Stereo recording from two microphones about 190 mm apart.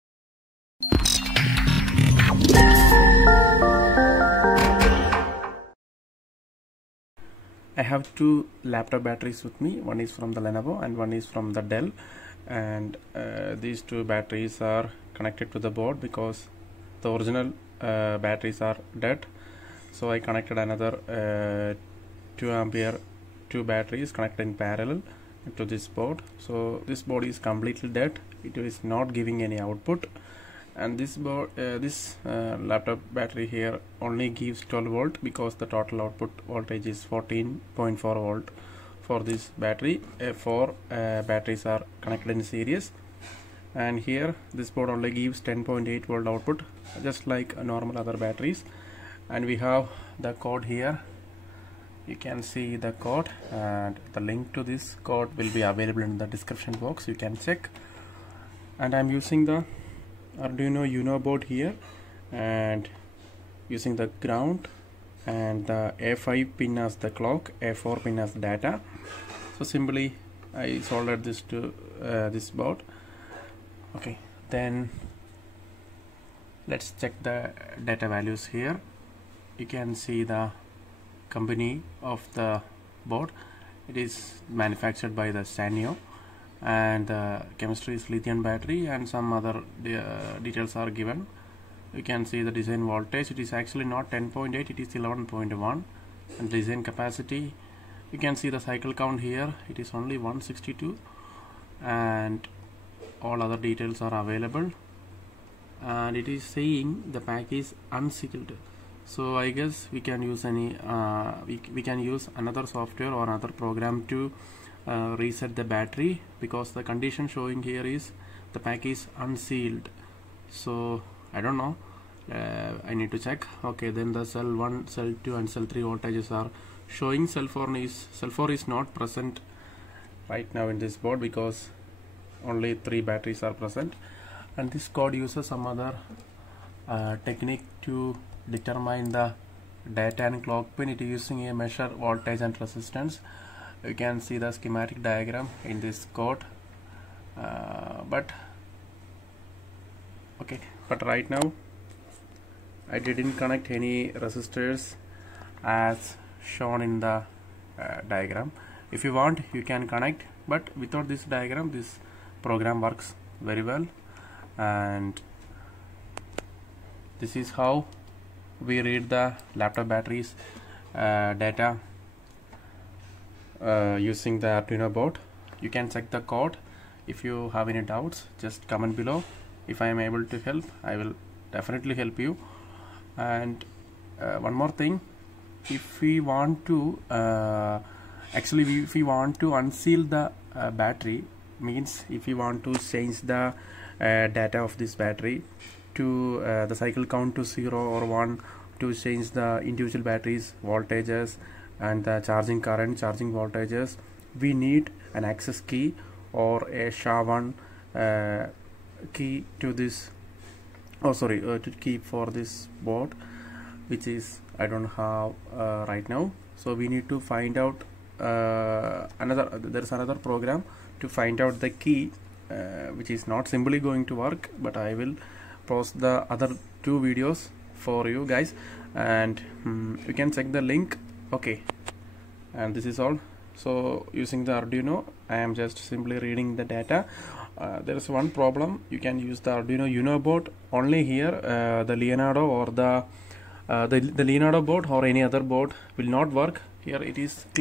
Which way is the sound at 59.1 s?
5° left (ahead or behind).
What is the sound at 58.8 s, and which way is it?
Speech, 20° left (ahead or behind).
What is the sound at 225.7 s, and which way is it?
Speech, 15° right (ahead or behind).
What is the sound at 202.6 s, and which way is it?
Speech, 5° right (ahead or behind).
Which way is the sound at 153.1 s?
5° right (ahead or behind).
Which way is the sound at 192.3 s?
Centre (ahead or behind).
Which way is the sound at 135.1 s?
10° left (ahead or behind).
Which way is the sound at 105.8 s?
Centre (ahead or behind).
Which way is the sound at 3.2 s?
10° right (ahead or behind).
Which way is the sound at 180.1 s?
5° left (ahead or behind).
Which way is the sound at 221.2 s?
5° right (ahead or behind).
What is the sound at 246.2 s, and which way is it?
Speech, 5° right (ahead or behind).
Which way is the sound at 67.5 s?
Centre (ahead or behind).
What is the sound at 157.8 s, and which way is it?
Speech, 10° right (ahead or behind).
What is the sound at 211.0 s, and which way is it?
Speech, 5° right (ahead or behind).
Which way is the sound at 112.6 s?
10° left (ahead or behind).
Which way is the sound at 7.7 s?
10° left (ahead or behind).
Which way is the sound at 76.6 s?
Centre (ahead or behind).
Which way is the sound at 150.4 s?
Centre (ahead or behind).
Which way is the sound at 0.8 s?
Centre (ahead or behind).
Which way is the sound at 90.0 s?
5° left (ahead or behind).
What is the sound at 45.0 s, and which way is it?
Speech, 10° left (ahead or behind).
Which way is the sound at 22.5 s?
Centre (ahead or behind).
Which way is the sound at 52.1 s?
5° left (ahead or behind).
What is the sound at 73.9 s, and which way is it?
Speech, 5° left (ahead or behind).